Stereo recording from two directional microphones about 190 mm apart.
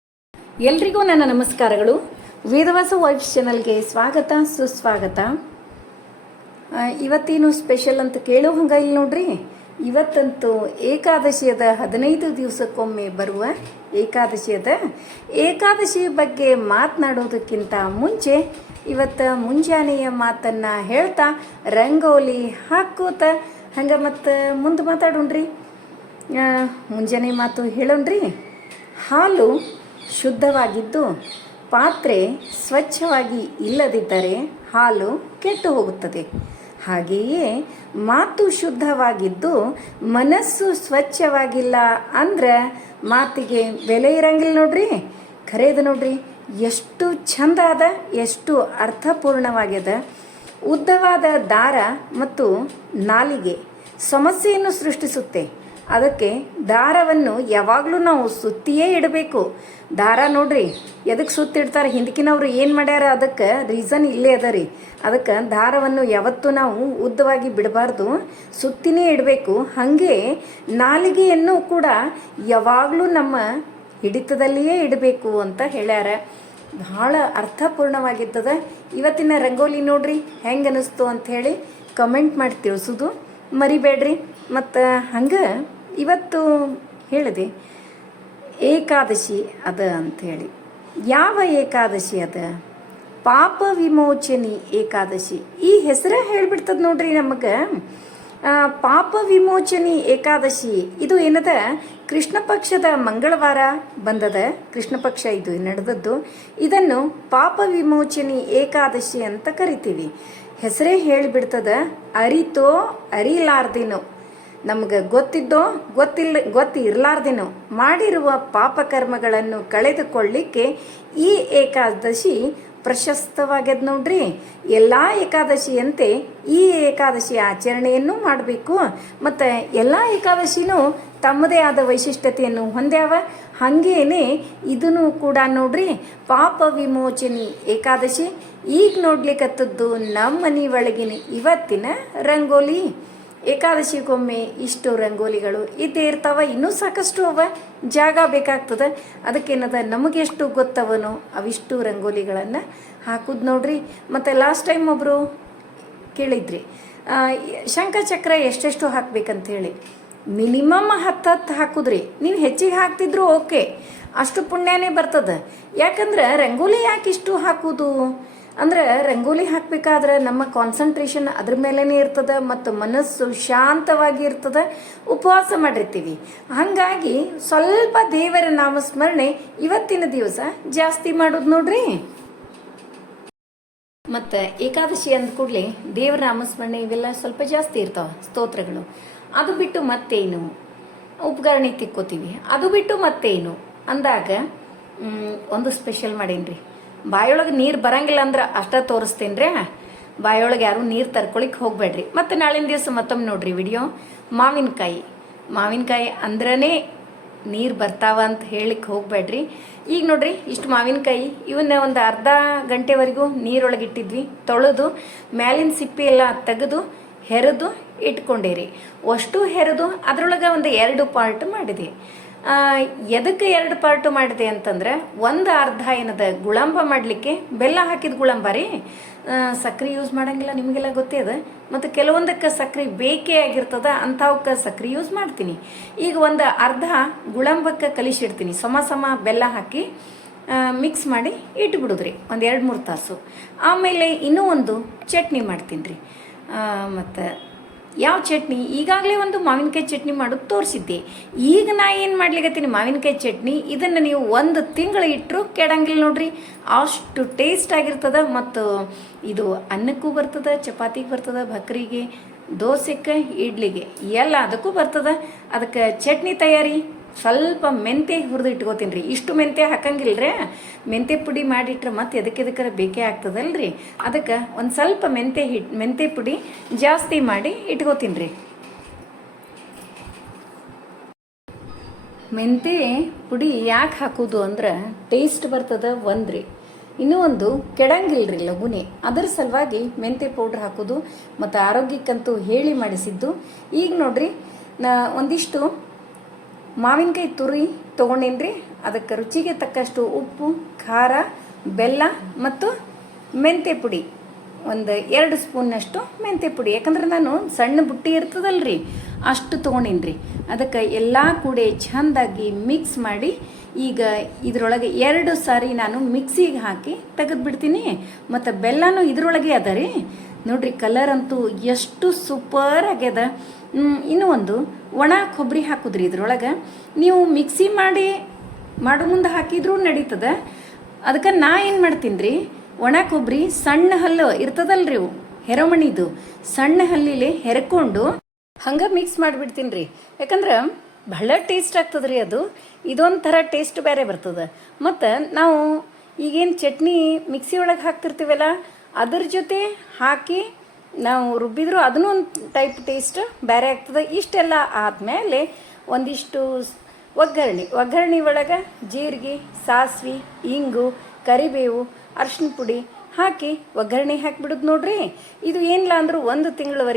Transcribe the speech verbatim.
ಎಲ್ರಿಗೂ ನನ್ನ ನಮಸ್ಕಾರಗಳು. ವೇದವಾಸ ವೈಬ್ಸ್ ಚಾನಲ್ಗೆ ಸ್ವಾಗತ ಸುಸ್ವಾಗತ. ಇವತ್ತೇನು ಸ್ಪೆಷಲ್ ಅಂತ ಕೇಳೋ ಹಂಗ ಇಲ್ಲಿ ನೋಡ್ರಿ. ಇವತ್ತಂತೂ ಏಕಾದಶಿಯದ ಹದಿನೈದು ದಿವಸಕ್ಕೊಮ್ಮೆ ಬರುವ ಏಕಾದಶಿಯದ ಏಕಾದಶಿಯ ಬಗ್ಗೆ ಮಾತನಾಡೋದಕ್ಕಿಂತ ಮುಂಚೆ ಇವತ್ತು ಮುಂಜಾನೆಯ ಮಾತನ್ನು ಹೇಳ್ತಾ ರಂಗೋಲಿ ಹಾಕೋತ ಹಂಗೆ ಮತ್ತು ಮುಂದೆ ಮಾತಾಡೋಣ್ರಿ. ಮುಂಜಾನೆ ಮಾತು ಹೇಳೋಣ್ರಿ. ಹಾಲು ಶುದ್ಧವಾಗಿದ್ದು ಪಾತ್ರೆ ಸ್ವಚ್ಛವಾಗಿ ಇಲ್ಲದಿದ್ದರೆ ಹಾಲು ಕೆಟ್ಟು ಹೋಗುತ್ತದೆ. ಹಾಗೆಯೇ ಮಾತು ಶುದ್ಧವಾಗಿದ್ದು ಮನಸ್ಸು ಸ್ವಚ್ಛವಾಗಿಲ್ಲ ಅಂದ್ರೆ ಮಾತಿಗೆ ಬೆಲೆ ಇರಂಗಿಲ್ಲ ನೋಡ್ರಿ. ಖರೇದು ನೋಡ್ರಿ, ಎಷ್ಟು ಚಂದ ಅದ, ಎಷ್ಟು ಅರ್ಥಪೂರ್ಣವಾಗ್ಯದ. ಉದ್ದವಾದ ದಾರ ಮತ್ತು ನಾಲಿಗೆ ಸಮಸ್ಯೆಯನ್ನು ಸೃಷ್ಟಿಸುತ್ತೆ. ಅದಕ್ಕೆ ದಾರವನ್ನು ಯಾವಾಗಲೂ ನಾವು ಸುತ್ತಿಯೇ ಇಡಬೇಕು. ದಾರ ನೋಡ್ರಿ ಎದಕ್ಕೆ ಸುತ್ತಿಡ್ತಾರೆ, ಹಿಂದಕಿನವ್ರು ಏನು ಮಾಡ್ಯಾರ ಅದಕ್ಕೆ ರೀಸನ್ ಇಲ್ಲೇ ಅದ ರೀ. ಅದಕ್ಕೆ ದಾರವನ್ನು ಯಾವತ್ತೂ ನಾವು ಉದ್ದವಾಗಿ ಬಿಡಬಾರ್ದು, ಸುತ್ತಿನೇ ಇಡಬೇಕು. ಹಾಗೆ ನಾಲಿಗೆಯನ್ನು ಕೂಡ ಯಾವಾಗಲೂ ನಮ್ಮ ಹಿಡಿತದಲ್ಲಿಯೇ ಇಡಬೇಕು ಅಂತ ಹೇಳ್ಯಾರ. ಭಾಳ ಅರ್ಥಪೂರ್ಣವಾಗಿರ್ತದ. ಇವತ್ತಿನ ರಂಗೋಲಿ ನೋಡ್ರಿ ಹೆಂಗೆ ಅನ್ನಿಸ್ತು ಅಂಥೇಳಿ ಕಮೆಂಟ್ ಮಾಡಿ ತಿಳಿಸೋದು ಮರಿಬೇಡ್ರಿ. ಮತ್ತು ಹಂಗೆ ಇವತ್ತು ಹೇಳಿದೆ ಏಕಾದಶಿ ಅದ ಅಂಥೇಳಿ. ಯಾವ ಏಕಾದಶಿ ಅದ? ಪಾಪ ವಿಮೋಚನಿ ಏಕಾದಶಿ. ಈ ಹೆಸರೇ ಹೇಳಿಬಿಡ್ತದ ನೋಡ್ರಿ ನಮಗೆ. ಪಾಪ ವಿಮೋಚನಿ ಏಕಾದಶಿ ಇದು ಏನದ, ಕೃಷ್ಣ ಪಕ್ಷದ ಮಂಗಳವಾರ ಬಂದದ. ಕೃಷ್ಣ ಪಕ್ಷ ಇದು ನಡೆದದ್ದು. ಇದನ್ನು ಪಾಪ ವಿಮೋಚನಿ ಏಕಾದಶಿ ಅಂತ ಕರಿತೀವಿ. ಹೆಸರೇ ಹೇಳಿಬಿಡ್ತದ. ಅರಿತೋ ಅರಿಲಾರ್ದೇನೋ, ನಮ್ಗೆ ಗೊತ್ತಿದ್ದೋ ಗೊತ್ತಿಲ್ಲ ಗೊತ್ತಿರಲಾರ್ದೇನೋ ಮಾಡಿರುವ ಪಾಪಕರ್ಮಗಳನ್ನು ಕಳೆದುಕೊಳ್ಳಿಕ್ಕೆ ಈ ಏಕಾದಶಿ ಪ್ರಶಸ್ತವಾಗ್ಯದ ನೋಡ್ರಿ. ಎಲ್ಲ ಏಕಾದಶಿಯಂತೆ ಈ ಏಕಾದಶಿ ಆಚರಣೆಯನ್ನು ಮಾಡಬೇಕು. ಮತ್ತು ಎಲ್ಲ ಏಕಾದಶಿನೂ ತಮ್ಮದೇ ಆದ ವೈಶಿಷ್ಟ್ಯತೆಯನ್ನು ಹೊಂದ್ಯಾವ. ಹಾಗೇನೆ ಇದನ್ನು ಕೂಡ ನೋಡ್ರಿ ಪಾಪ ವಿಮೋಚನಿ ಏಕಾದಶಿ. ಈಗ ನೋಡ್ಲಿಕ್ಕತ್ತದ್ದು ನಮ್ಮ ಮನೆ ಒಳಗಿನ ಇವತ್ತಿನ ರಂಗೋಲಿ. ಏಕಾದಶಿಗೊಮ್ಮೆ ಇಷ್ಟು ರಂಗೋಲಿಗಳು ಇದ್ದೇ ಇರ್ತಾವ. ಇನ್ನೂ ಸಾಕಷ್ಟು ಅವ, ಜಾಗ ಬೇಕಾಗ್ತದೆ. ಅದಕ್ಕೇನದ ನಮಗೆಷ್ಟು ಗೊತ್ತವನೋ ಅವಿಷ್ಟು ರಂಗೋಲಿಗಳನ್ನು ಹಾಕುದು ನೋಡ್ರಿ. ಮತ್ತು ಲಾಸ್ಟ್ ಟೈಮ್ ಒಬ್ಬರು ಕೇಳಿದ್ರಿ ಶಂಖಚಕ್ರ ಎಷ್ಟೆಷ್ಟು ಹಾಕ್ಬೇಕಂತೇಳಿ. ಮಿನಿಮಮ್ ಹತ್ತು ಹತ್ತು ಹಾಕುದ್ರಿ. ನೀವು ಹೆಚ್ಚಿಗೆ ಹಾಕ್ತಿದ್ರು ಓಕೆ, ಅಷ್ಟು ಪುಣ್ಯನೇ ಬರ್ತದೆ. ಯಾಕಂದ್ರೆ ರಂಗೋಲಿ ಯಾಕೆ ಇಷ್ಟು ಹಾಕುವುದು ಅಂದ್ರೆ, ರಂಗೋಲಿ ಹಾಕಬೇಕಾದ್ರೆ ನಮ್ಮ ಕಾನ್ಸಂಟ್ರೇಷನ್ ಅದ್ರ ಮೇಲೇ ಇರ್ತದೆ ಮತ್ತು ಮನಸ್ಸು ಶಾಂತವಾಗಿ ಇರ್ತದೆ. ಉಪವಾಸ ಮಾಡಿರ್ತೀವಿ. ಹಾಗಾಗಿ ಸ್ವಲ್ಪ ದೇವರ ನಾಮಸ್ಮರಣೆ ಇವತ್ತಿನ ದಿವಸ ಜಾಸ್ತಿ ಮಾಡೋದು ನೋಡ್ರಿ. ಮತ್ತು ಏಕಾದಶಿ ಅಂದ ಕೂಡಲೇ ದೇವರ ನಾಮಸ್ಮರಣೆ ಇವೆಲ್ಲ ಸ್ವಲ್ಪ ಜಾಸ್ತಿ ಇರ್ತಾವೆ, ಸ್ತೋತ್ರಗಳು. ಅದು ಬಿಟ್ಟು ಮತ್ತೇನು ಉಪಕರಣಿ ತಿಕ್ಕೋತೀವಿ, ಅದು ಬಿಟ್ಟು ಮತ್ತೇನು ಅಂದಾಗ ಒಂದು ಸ್ಪೆಷಲ್ ಮಾಡೀನಿ. ಬಾಯೊಳಗೆ ನೀರು ಬರಂಗಿಲ್ಲ ಅಂದ್ರೆ ಅಷ್ಟ ತೋರಿಸ್ತೇನೆ ರೀ. ಬಾಯೊಳಗೆ ಯಾರು ನೀರು ತರ್ಕೊಳಿಕ್ಕೆ ಹೋಗ್ಬೇಡ್ರಿ. ಮತ್ತು ನಾಳಿನ ದಿವಸ ಮತ್ತೊಮ್ಮೆ ನೋಡ್ರಿ ವಿಡಿಯೋ. ಮಾವಿನಕಾಯಿ ಮಾವಿನಕಾಯಿ ಅಂದ್ರೇ ನೀರು ಬರ್ತಾವ ಅಂತ ಹೇಳಿಕ್ಕೆ ಹೋಗ್ಬೇಡ್ರಿ. ಈಗ ನೋಡ್ರಿ ಇಷ್ಟು ಮಾವಿನಕಾಯಿ ಇವನ್ನ ಒಂದು ಅರ್ಧ ಗಂಟೆವರೆಗೂ ನೀರೊಳಗೆ ಇಟ್ಟಿದ್ವಿ. ತೊಳೆದು ಮ್ಯಾಲಿನ ಸಿಪ್ಪಿ ಎಲ್ಲ ತೆಗೆದು ಹೆರೆದು ಇಟ್ಕೊಂಡಿರಿ. ಅಷ್ಟು ಹೆರೆದು ಅದರೊಳಗೆ ಒಂದು ಎರಡು ಪಾರ್ಟ್ ಮಾಡಿದೆ. ಎದಕ್ಕೆ ಎರಡು ಪಾರ್ಟು ಮಾಡಿದೆ ಅಂತಂದ್ರೆ, ಒಂದು ಅರ್ಧ ಏನದ ಗುಳಂಬ ಮಾಡಲಿಕ್ಕೆ ಬೆಲ್ಲ ಹಾಕಿದ ಗುಳಂಬ ರೀ. ಸಕ್ರೆ ಯೂಸ್ ಮಾಡಂಗಿಲ್ಲ, ನಿಮಗೆಲ್ಲ ಗೊತ್ತೇ ಅದ. ಮತ್ತು ಕೆಲವೊಂದಕ್ಕೆ ಸಕ್ರೆ ಬೇಕೇ ಆಗಿರ್ತದ, ಅಂಥವಕ್ಕೆ ಸಕ್ರೆ ಯೂಸ್ ಮಾಡ್ತೀನಿ. ಈಗ ಒಂದು ಅರ್ಧ ಗುಳಂಬಕ್ಕೆ ಕಲಿಸಿಡ್ತೀನಿ. ಸಮ ಸಮ ಬೆಲ್ಲ ಹಾಕಿ ಮಿಕ್ಸ್ ಮಾಡಿ ಇಟ್ಬಿಡುದ್ರಿ ಒಂದು ಎರಡು ಮೂರು ತಾಸು. ಆಮೇಲೆ ಇನ್ನೂ ಒಂದು ಚಟ್ನಿ ಮಾಡ್ತೀನಿ ರೀ. ಮತ್ತು ಯಾವ ಚಟ್ನಿ, ಈಗಾಗಲೇ ಒಂದು ಮಾವಿನಕಾಯಿ ಚಟ್ನಿ ಮಾಡೋದು ತೋರಿಸಿದ್ದೆ. ಈಗ ನಾ ಏನು ಮಾಡ್ಲಿಕ್ಕತ್ತೀನಿ, ಮಾವಿನಕಾಯಿ ಚಟ್ನಿ. ಇದನ್ನು ನೀವು ಒಂದು ತಿಂಗಳು ಇಟ್ಟರು ಕೆಡಂಗಿಲ್ಲ ನೋಡ್ರಿ, ಅಷ್ಟು ಟೇಸ್ಟ್ ಆಗಿರ್ತದೆ. ಮತ್ತು ಇದು ಅನ್ನಕ್ಕೂ ಬರ್ತದೆ, ಚಪಾತಿಗೆ ಬರ್ತದೆ, ಭಕ್ರಿಗೆ, ದೋಸೆಗೆ, ಇಡ್ಲಿಗೆ ಎಲ್ಲ ಅದಕ್ಕೂ ಬರ್ತದೆ. ಅದಕ್ಕೆ ಚಟ್ನಿ ತಯಾರಿ ಸ್ವಲ್ಪ ಮೆಂತೆ ಹುರಿದು ಇಟ್ಕೋತೀನಿ ರೀ. ಇಷ್ಟು ಮೆಂತೆ ಹಾಕಂಗಿಲ್ಲ ರೀ, ಮೆಂತೆ ಪುಡಿ ಮಾಡಿಟ್ರೆ ಮತ್ತೆ ಎದಕ್ಕೆ ಎದಕ್ಕೆ ಬೇಕೇ ಆಗ್ತದಲ್ರಿ. ಅದಕ್ಕೆ ಒಂದು ಸ್ವಲ್ಪ ಮೆಂತೆ ಹಿಟ್ ಮೆಂತೆ ಪುಡಿ ಜಾಸ್ತಿ ಮಾಡಿ ಇಟ್ಕೋತೀನಿ ರೀ. ಮೆಂತೆ ಪುಡಿ ಯಾಕೆ ಹಾಕೋದು ಅಂದ್ರೆ ಟೇಸ್ಟ್ ಬರ್ತದೆ ಒಂದ್ರಿ, ಇನ್ನೂ ಒಂದು ಕೆಡಂಗಿಲ್ರಿ ಲಘುನೆ. ಅದರ ಸಲುವಾಗಿ ಮೆಂತೆ ಪೌಡ್ರ್ ಹಾಕೋದು. ಮತ್ತು ಆರೋಗ್ಯಕ್ಕಂತೂ ಹೇಳಿ ಮಾಡಿಸಿದ್ದು. ಈಗ ನೋಡ್ರಿ ನಾ ಒಂದಿಷ್ಟು ಮಾವಿನಕಾಯಿ ತುರಿ ತೊಗೊಂಡೇನ್ರಿ. ಅದಕ್ಕೆ ರುಚಿಗೆ ತಕ್ಕಷ್ಟು ಉಪ್ಪು, ಖಾರ, ಬೆಲ್ಲ ಮತ್ತು ಮೆಂತೆ ಪುಡಿ ಒಂದು ಎರಡು ಸ್ಪೂನ್ನಷ್ಟು ಮೆಂತೆ ಪುಡಿ. ಯಾಕಂದ್ರೆ ನಾನು ಸಣ್ಣ ಬುಟ್ಟಿ ಇರ್ತದಲ್ರಿ ಅಷ್ಟು ತೊಗೊಂಡೇನ್ರಿ. ಅದಕ್ಕೆ ಎಲ್ಲ ಕೂಡ ಚೆಂದಾಗಿ ಮಿಕ್ಸ್ ಮಾಡಿ ಈಗ ಇದರೊಳಗೆ ಎರಡು ಸಾರಿ ನಾನು ಮಿಕ್ಸಿಗೆ ಹಾಕಿ ತೆಗೆದುಬಿಡ್ತೀನಿ. ಮತ್ತು ಬೆಲ್ಲನೂ ಇದರೊಳಗೆ ಅದ ರೀ. ನೋಡ್ರಿ ಕಲರ್ ಅಂತೂ ಎಷ್ಟು ಸೂಪರ್ ಆಗ್ಯದ. ಇನ್ನೂ ಒಂದು ಒಣ ಕೊಬ್ಬರಿ ಹಾಕುದ್ರಿ ಇದ್ರೊಳಗೆ. ನೀವು ಮಿಕ್ಸಿ ಮಾಡಿ ಮಾಡೋ ಮುಂದೆ ಹಾಕಿದ್ರೂ ನಡೀತದೆ. ಅದಕ್ಕೆ ನಾ ಏನು ಮಾಡ್ತೀನಿ ರೀ, ಒಣ ಕೊಬ್ಬರಿ ಸಣ್ಣ ಹಲ್ಲು ಇರ್ತದಲ್ರಿ, ಹೆರಮಣಿದು ಸಣ್ಣ ಹಲ್ಲಿಲೆ ಹೆರ್ಕೊಂಡು ಹಂಗೆ ಮಿಕ್ಸ್ ಮಾಡಿಬಿಡ್ತೀನಿ ರೀ. ಯಾಕಂದ್ರೆ ಬಹಳ ಟೇಸ್ಟ್ ಆಗ್ತದೆ ರೀ ಅದು. ಇದೊಂಥರ ಟೇಸ್ಟ್ ಬೇರೆ ಬರ್ತದೆ. ಮತ್ತು ನಾವು ಈಗೇನು ಚಟ್ನಿ ಮಿಕ್ಸಿ ಒಳಗೆ ಹಾಕ್ತಿರ್ತೀವಲ್ಲ ಅದ್ರ ಜೊತೆ ಹಾಕಿ ನಾವು ರುಬ್ಬಿದ್ರು ಅದನ್ನೂ ಒಂದು ಟೈಪ್ ಟೇಸ್ಟ್ ಬೇರೆ ಆಗ್ತದೆ. ಇಷ್ಟೆಲ್ಲ ಆದಮೇಲೆ ಒಂದಿಷ್ಟು ಒಗ್ಗರಣೆ ಒಗ್ಗರಣೆ ಒಳಗೆ ಜೀರಿಗೆ, ಸಾಸಿವೆ, ಇಂಗು, ಕರಿಬೇವು, ಅರಿಶಿನ ಪುಡಿ ಹಾಕಿ ಒಗ್ಗರಣೆ ಹಾಕಿಬಿಡೋದು ನೋಡ್ರಿ. ಇದು ಏನಿಲ್ಲ ಅಂದರೂ ಒಂದು ತಿಂಗಳವರೆಗೆ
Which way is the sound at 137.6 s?
15° left (ahead or behind).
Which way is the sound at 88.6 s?
10° left (ahead or behind).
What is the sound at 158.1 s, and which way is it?
A woman's voice, 10° left (ahead or behind).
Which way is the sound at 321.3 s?
5° left (ahead or behind).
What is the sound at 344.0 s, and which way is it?
A woman's voice, 5° left (ahead or behind).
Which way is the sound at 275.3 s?
5° left (ahead or behind).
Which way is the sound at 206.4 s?
10° left (ahead or behind).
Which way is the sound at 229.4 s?
10° left (ahead or behind).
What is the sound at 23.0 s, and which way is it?
A woman's voice, 15° left (ahead or behind).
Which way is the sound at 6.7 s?
20° left (ahead or behind).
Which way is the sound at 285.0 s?
25° left (ahead or behind).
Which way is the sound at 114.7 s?
20° left (ahead or behind).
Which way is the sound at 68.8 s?
20° left (ahead or behind).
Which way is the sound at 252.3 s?
Centre (ahead or behind).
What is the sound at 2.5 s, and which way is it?
A woman's voice, 20° left (ahead or behind).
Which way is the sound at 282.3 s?
10° left (ahead or behind).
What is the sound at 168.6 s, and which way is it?
A woman's voice, 15° left (ahead or behind).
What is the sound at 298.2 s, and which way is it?
A woman's voice, 15° left (ahead or behind).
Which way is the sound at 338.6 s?
15° left (ahead or behind).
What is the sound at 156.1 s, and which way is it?
A woman's voice, 15° left (ahead or behind).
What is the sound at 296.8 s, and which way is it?
A woman's voice, 15° left (ahead or behind).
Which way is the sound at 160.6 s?
10° left (ahead or behind).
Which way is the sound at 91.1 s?
15° left (ahead or behind).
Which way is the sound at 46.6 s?
15° left (ahead or behind).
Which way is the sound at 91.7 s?
15° left (ahead or behind).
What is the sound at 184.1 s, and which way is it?
A woman's voice, 20° left (ahead or behind).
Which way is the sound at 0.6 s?
10° left (ahead or behind).